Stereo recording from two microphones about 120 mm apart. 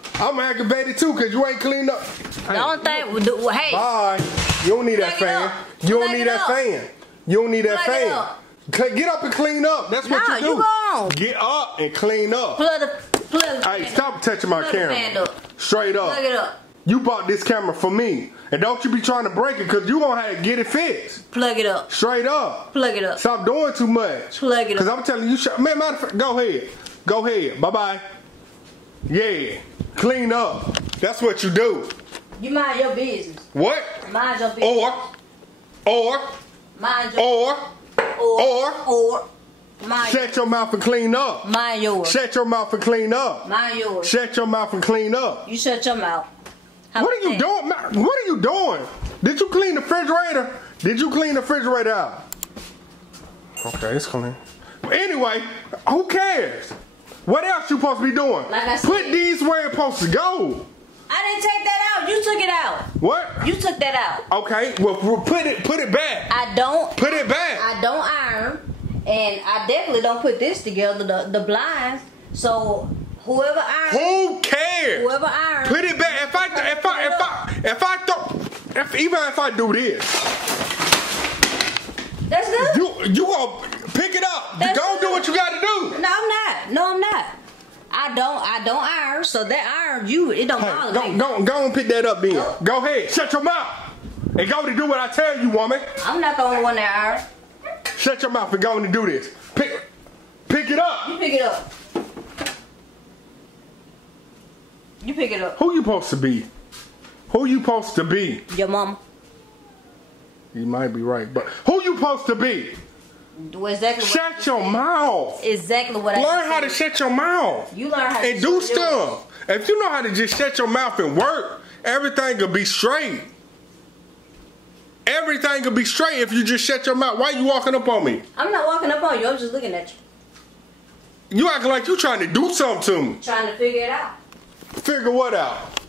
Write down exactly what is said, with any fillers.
I'm aggravated too because you ain't cleaned up. The only thing, do, hey. Bye. You don't need that fan. You don't need that fan. You don't need that fan. Get up and clean up. That's what you do. You go on. Get up and clean up. Plug the, plug the Hey, stop touching my camera. Straight up. Plug it up. You bought this camera for me. And don't you be trying to break it because you going to have to get it fixed. Plug it up. Straight up. Plug it up. Stop doing too much. Plug it up. Because I'm telling you, man, matter of fact, go ahead. Go ahead. Bye-bye. Yeah. Clean up. That's what you do. You mind your business. What? Mind your business. Or. Or. Mind your Or. Or. Or. Or. Mind Shut your mouth and clean up. Mind yours. Shut your mouth and clean up. Mind yours. Shut your mouth and clean up. You shut your mouth. How what are you that? doing? What are you doing? Did you clean the refrigerator? Did you clean the refrigerator out? Okay, it's clean. Anyway, who cares? What else you supposed to be doing? Like I said, put these where it's supposed to go. I didn't take that out. You took it out. What? You took that out. Okay, well put it put it back. I don't. Put it back. I don't iron, and I definitely don't put this together. The the blinds. So whoever irons. Who cares? Whoever irons. Put it back. If I if I if I if I don't if even if I do this. That's good. You you gonna pick it up. That's Go good. do what you gotta do. No, I'm not. No, I'm not. I don't I don't iron, so that iron you it don't hey, bother go, me. Go go and pick that up then. Go. go ahead. Shut your mouth. And go to do what I tell you, woman. I'm not the only one that iron. Shut your mouth and go and do this. Pick pick it up. You pick it up. You pick it up. Who you supposed to be? Who you supposed to be? Your mama. You might be right, but who you supposed to be? Exactly shut what your saying. mouth. Exactly what I Learn how to shut your mouth. You learn how to And do stuff. If you know how to just shut your mouth and work, everything will be straight. Everything will be straight if you just shut your mouth. Why you walking up on me? I'm not walking up on you. I'm just looking at you. You acting like you trying to do something to me. Trying to figure it out. Figure what out?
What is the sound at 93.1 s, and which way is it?
A man's voice, 15° left (ahead or behind).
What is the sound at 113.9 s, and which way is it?
A man's voice, 25° left (ahead or behind).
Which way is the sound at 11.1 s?
40° left (ahead or behind).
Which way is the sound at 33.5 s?
15° left (ahead or behind).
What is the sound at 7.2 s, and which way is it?
A man's voice, 20° left (ahead or behind).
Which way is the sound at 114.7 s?
20° left (ahead or behind).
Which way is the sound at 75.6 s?
Centre (ahead or behind).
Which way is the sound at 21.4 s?
Centre (ahead or behind).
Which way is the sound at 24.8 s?
30° left (ahead or behind).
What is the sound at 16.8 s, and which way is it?
A man's voice, 25° left (ahead or behind).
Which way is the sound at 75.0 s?
35° right (ahead or behind).